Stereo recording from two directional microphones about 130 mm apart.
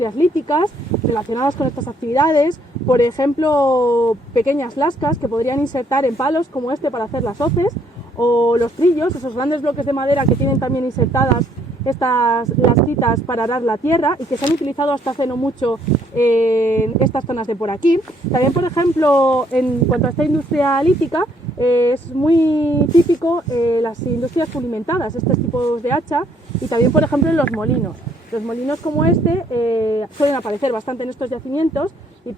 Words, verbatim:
atlíticas relacionadas con estas actividades, por ejemplo, pequeñas lascas que podrían insertar en palos como este para hacer las hoces, o los trillos, esos grandes bloques de madera que tienen también insertadas estas lasquitas para arar la tierra y que se han utilizado hasta hace no mucho en estas zonas de por aquí. También, por ejemplo, en cuanto a esta industria lítica, eh, es muy típico eh, las industrias pulimentadas, estos tipos de hacha, y también, por ejemplo, en los molinos. Los molinos como este eh, suelen aparecer bastante en estos yacimientos y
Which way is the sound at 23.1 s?
25° left (ahead or behind).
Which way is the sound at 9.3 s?
40° left (ahead or behind).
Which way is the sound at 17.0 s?
35° left (ahead or behind).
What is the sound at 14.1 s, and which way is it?
Speech, 35° left (ahead or behind).